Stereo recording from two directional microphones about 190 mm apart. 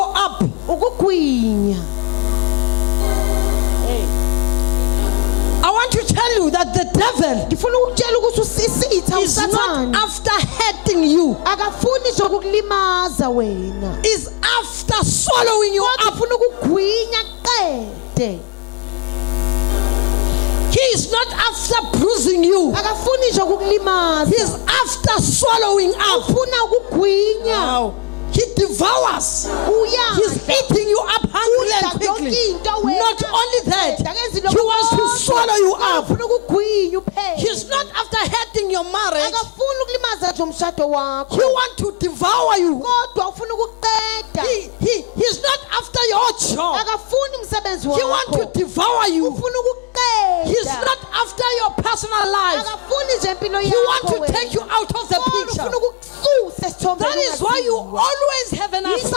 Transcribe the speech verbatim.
up ukugwinya. Hey, I want to tell you that the devil is not after hurting you. Is after swallowing you up. He is not after bruising you. He is after swallowing up. Wow. He devours. He's eating you up hungry and quickly. Not only that, he wants to swallow you up. He's not after hurting your marriage. He wants to devour you. He, he, he's not after your job. He wants to devour you. He's not after your personal life. He wants to take you out of the picture. That is why you always have an assignment.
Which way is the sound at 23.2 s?
10° left (ahead or behind).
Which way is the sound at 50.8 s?
15° left (ahead or behind).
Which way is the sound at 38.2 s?
10° left (ahead or behind).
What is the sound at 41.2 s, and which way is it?
Music, 45° left (ahead or behind).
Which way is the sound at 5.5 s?
15° left (ahead or behind).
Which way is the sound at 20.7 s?
15° left (ahead or behind).